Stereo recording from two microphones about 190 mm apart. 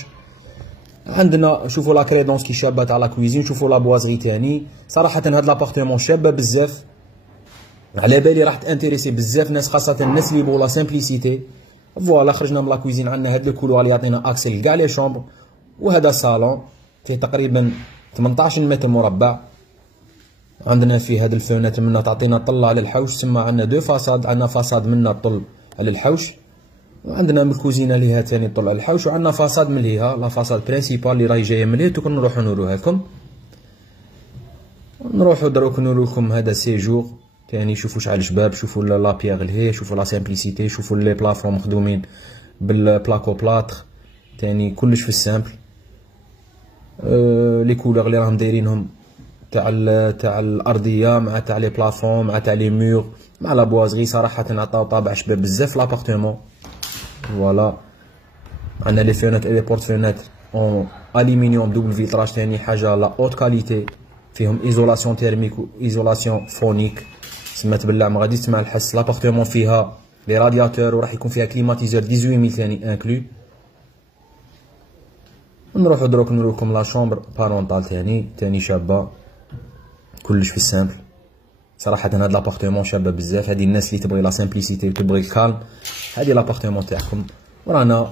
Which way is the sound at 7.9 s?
20° right (ahead or behind).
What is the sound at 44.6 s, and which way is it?
A man's voice, 15° right (ahead or behind).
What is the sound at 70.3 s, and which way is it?
A man's voice, 20° right (ahead or behind).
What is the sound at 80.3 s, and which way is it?
A man's voice, 15° right (ahead or behind).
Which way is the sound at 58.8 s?
20° right (ahead or behind).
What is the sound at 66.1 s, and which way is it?
A man's voice, 15° right (ahead or behind).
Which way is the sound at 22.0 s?
25° right (ahead or behind).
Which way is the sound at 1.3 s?
20° right (ahead or behind).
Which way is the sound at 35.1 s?
15° right (ahead or behind).